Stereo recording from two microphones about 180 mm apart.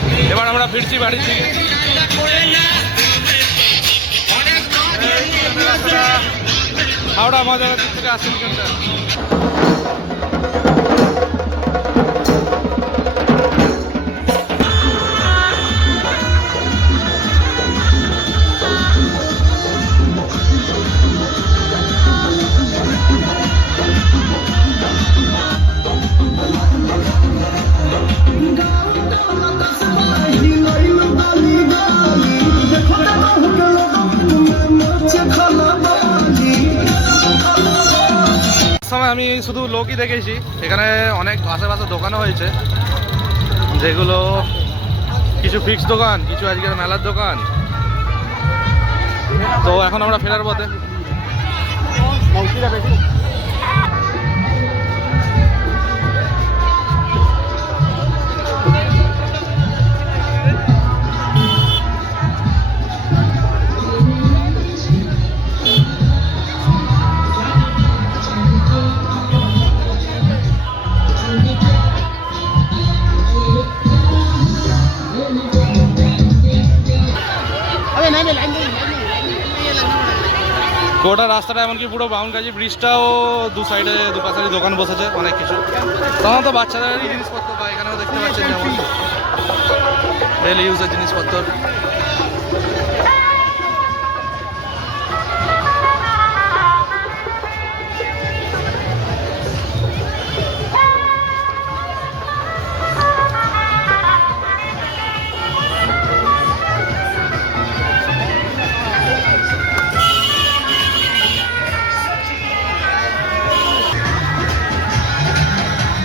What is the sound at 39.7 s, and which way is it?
Speech, 10° left (ahead or behind).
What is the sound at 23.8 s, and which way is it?
Music, 5° right (ahead or behind).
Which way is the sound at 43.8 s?
10° left (ahead or behind).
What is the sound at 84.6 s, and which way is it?
A man's voice, 45° left (ahead or behind).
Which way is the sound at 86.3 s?
40° left (ahead or behind).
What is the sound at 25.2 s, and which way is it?
Music, 10° left (ahead or behind).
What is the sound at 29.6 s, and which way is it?
Music, 75° left (ahead or behind).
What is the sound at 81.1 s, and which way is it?
A man's voice, 35° left (ahead or behind).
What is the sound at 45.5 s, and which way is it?
Speech, 20° left (ahead or behind).